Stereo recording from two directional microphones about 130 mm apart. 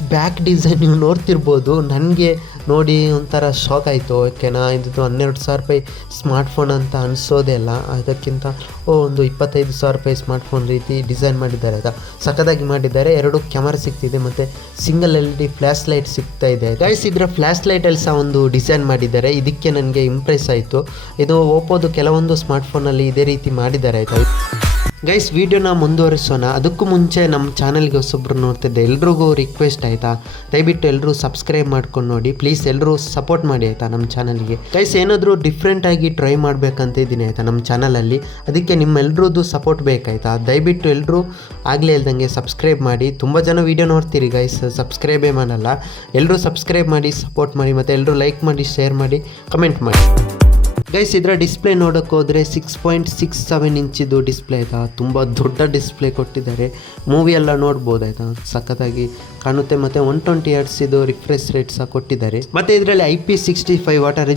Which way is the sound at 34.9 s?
35° left (ahead or behind).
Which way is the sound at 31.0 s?
30° left (ahead or behind).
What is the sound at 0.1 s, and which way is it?
A woman's voice, 50° left (ahead or behind).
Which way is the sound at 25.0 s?
55° left (ahead or behind).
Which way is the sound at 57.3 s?
40° left (ahead or behind).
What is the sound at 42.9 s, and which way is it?
Speech, 35° left (ahead or behind).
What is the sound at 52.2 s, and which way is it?
Speech, 35° left (ahead or behind).